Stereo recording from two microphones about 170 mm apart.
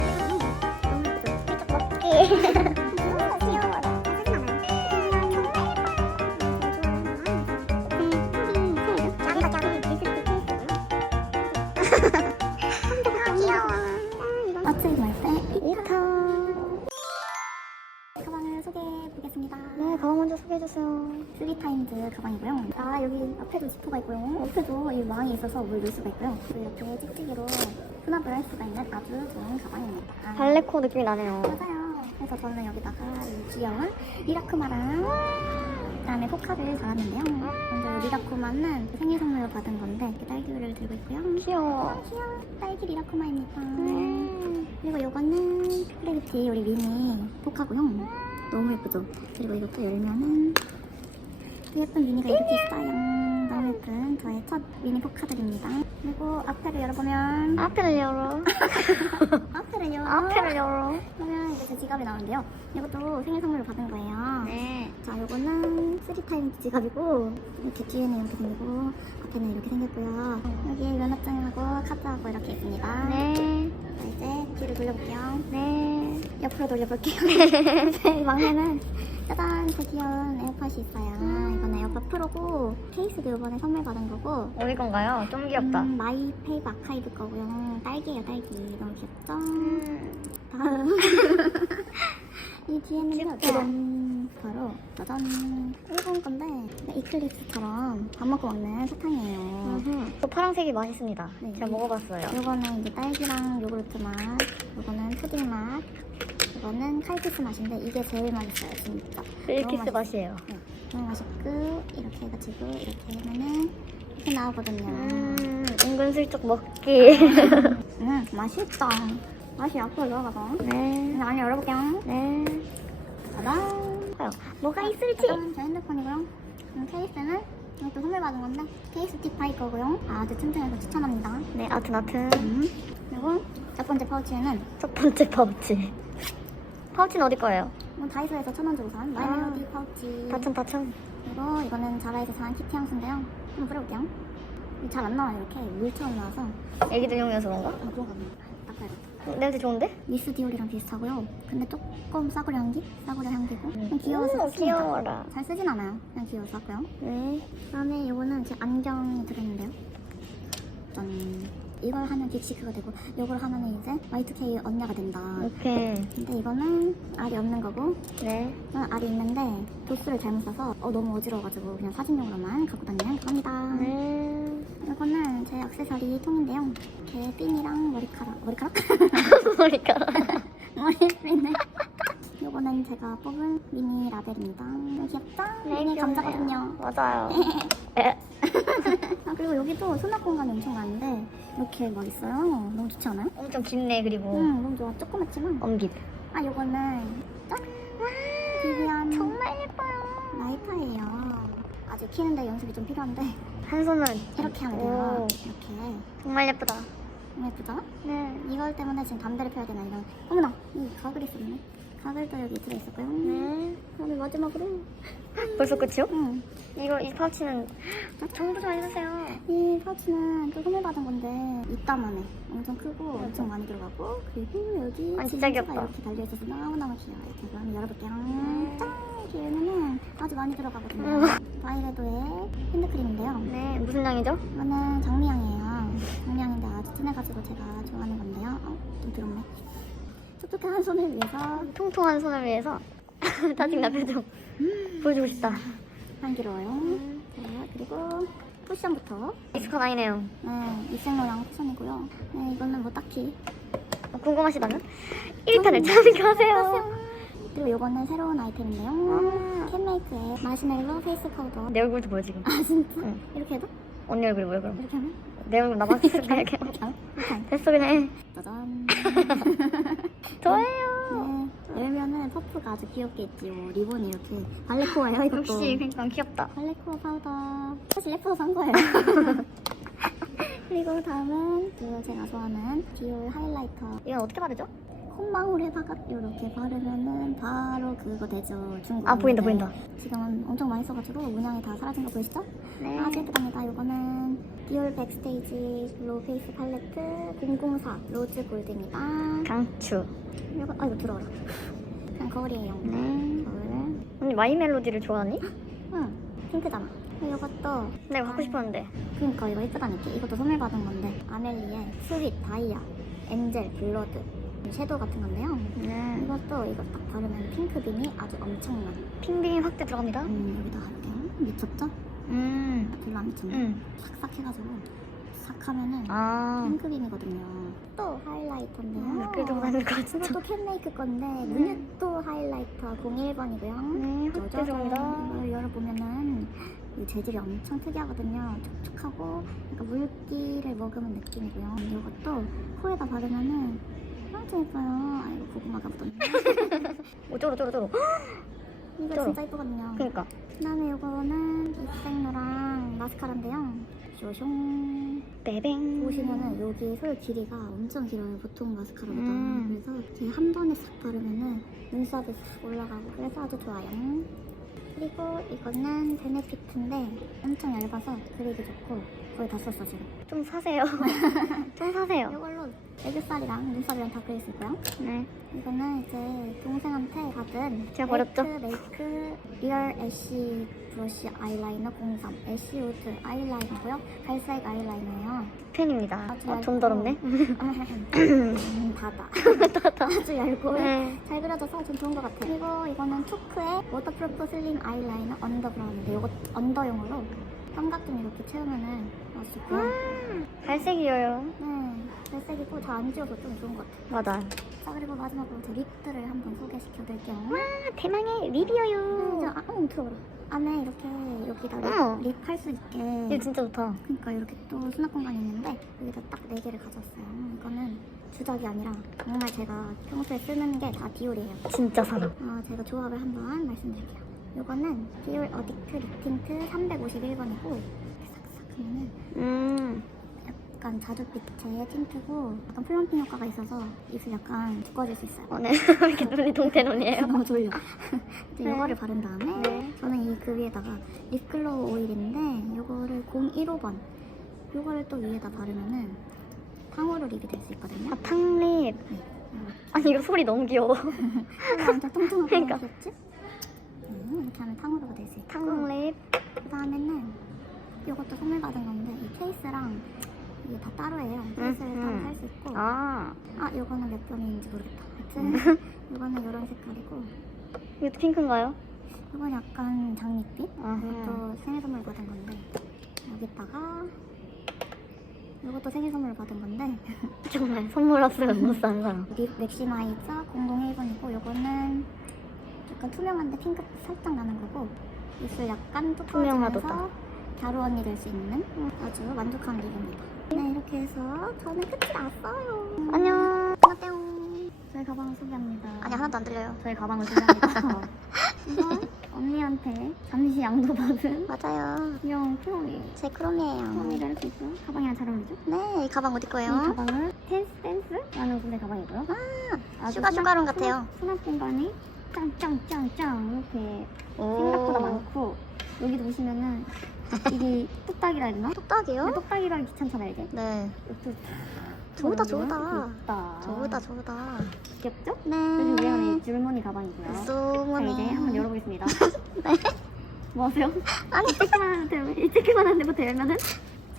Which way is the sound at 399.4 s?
10° right (ahead or behind).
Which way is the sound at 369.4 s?
10° right (ahead or behind).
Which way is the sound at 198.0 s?
10° right (ahead or behind).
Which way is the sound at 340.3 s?
10° right (ahead or behind).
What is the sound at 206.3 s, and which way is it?
A woman's voice, 15° right (ahead or behind).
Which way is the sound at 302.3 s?
10° right (ahead or behind).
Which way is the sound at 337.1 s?
10° right (ahead or behind).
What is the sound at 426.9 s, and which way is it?
A woman's voice, 10° right (ahead or behind).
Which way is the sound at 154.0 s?
10° right (ahead or behind).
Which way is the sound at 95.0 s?
10° right (ahead or behind).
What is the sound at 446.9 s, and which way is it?
A woman's voice, 5° right (ahead or behind).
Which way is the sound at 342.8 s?
15° right (ahead or behind).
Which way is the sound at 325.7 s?
15° right (ahead or behind).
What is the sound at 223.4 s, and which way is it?
A woman's voice, 10° right (ahead or behind).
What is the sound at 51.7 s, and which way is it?
A child's voice, 10° right (ahead or behind).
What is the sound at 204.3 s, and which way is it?
A woman's voice, 5° right (ahead or behind).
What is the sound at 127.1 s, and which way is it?
A woman's voice, centre (ahead or behind).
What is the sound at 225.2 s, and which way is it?
A woman's voice, 10° right (ahead or behind).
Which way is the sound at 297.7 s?
10° right (ahead or behind).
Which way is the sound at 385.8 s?
10° right (ahead or behind).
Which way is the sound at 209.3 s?
5° right (ahead or behind).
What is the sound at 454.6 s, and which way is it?
A woman's voice, 10° right (ahead or behind).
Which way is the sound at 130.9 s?
5° right (ahead or behind).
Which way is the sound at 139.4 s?
10° right (ahead or behind).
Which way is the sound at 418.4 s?
10° right (ahead or behind).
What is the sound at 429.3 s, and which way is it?
A woman's voice, 10° right (ahead or behind).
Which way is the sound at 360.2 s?
20° right (ahead or behind).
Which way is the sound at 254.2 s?
5° right (ahead or behind).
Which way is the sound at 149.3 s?
15° right (ahead or behind).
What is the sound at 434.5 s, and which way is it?
A woman's voice, 10° right (ahead or behind).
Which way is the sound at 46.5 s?
10° right (ahead or behind).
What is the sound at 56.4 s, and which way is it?
A child's voice, 10° right (ahead or behind).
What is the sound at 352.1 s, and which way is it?
A woman's voice, 10° right (ahead or behind).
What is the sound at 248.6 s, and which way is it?
A woman's voice, 10° right (ahead or behind).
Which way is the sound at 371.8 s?
15° right (ahead or behind).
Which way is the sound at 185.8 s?
10° right (ahead or behind).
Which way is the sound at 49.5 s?
25° right (ahead or behind).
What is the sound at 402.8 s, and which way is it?
Speech, 10° right (ahead or behind).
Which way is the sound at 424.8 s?
10° right (ahead or behind).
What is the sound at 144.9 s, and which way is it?
A woman's voice, 10° right (ahead or behind).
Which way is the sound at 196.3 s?
10° right (ahead or behind).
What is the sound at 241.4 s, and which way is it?
A child's voice, 5° right (ahead or behind).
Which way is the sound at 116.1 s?
10° right (ahead or behind).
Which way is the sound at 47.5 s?
25° right (ahead or behind).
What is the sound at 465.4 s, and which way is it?
Speech, 10° right (ahead or behind).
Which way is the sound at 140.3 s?
10° right (ahead or behind).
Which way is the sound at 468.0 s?
10° right (ahead or behind).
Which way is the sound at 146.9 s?
15° right (ahead or behind).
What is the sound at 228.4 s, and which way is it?
A woman's voice, 10° right (ahead or behind).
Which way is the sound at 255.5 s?
5° right (ahead or behind).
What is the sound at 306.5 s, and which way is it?
A woman's voice, 10° right (ahead or behind).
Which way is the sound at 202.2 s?
5° right (ahead or behind).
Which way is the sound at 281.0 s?
5° right (ahead or behind).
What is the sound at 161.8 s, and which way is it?
A woman's voice, 10° right (ahead or behind).